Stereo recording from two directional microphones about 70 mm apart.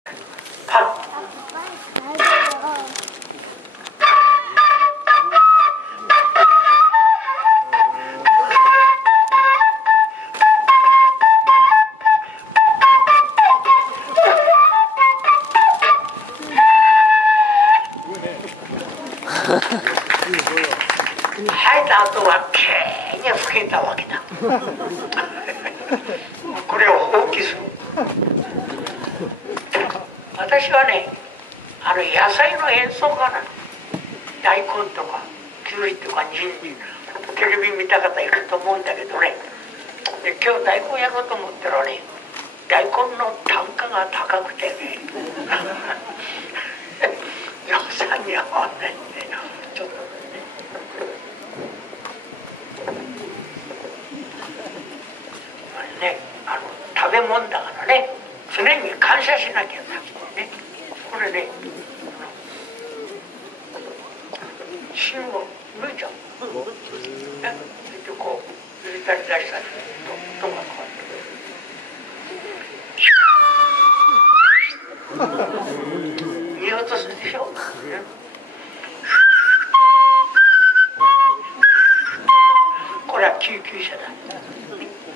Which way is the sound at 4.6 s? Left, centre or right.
Centre.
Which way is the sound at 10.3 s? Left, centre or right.
Right.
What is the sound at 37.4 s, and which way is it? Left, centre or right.
Speech, right.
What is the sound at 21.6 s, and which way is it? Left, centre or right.
Speech, right.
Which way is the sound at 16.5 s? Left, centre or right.
Centre.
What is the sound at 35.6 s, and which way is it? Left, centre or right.
Speech, right.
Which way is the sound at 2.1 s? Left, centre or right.
Centre.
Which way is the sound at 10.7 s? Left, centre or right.
Centre.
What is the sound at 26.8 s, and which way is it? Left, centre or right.
Speech, centre.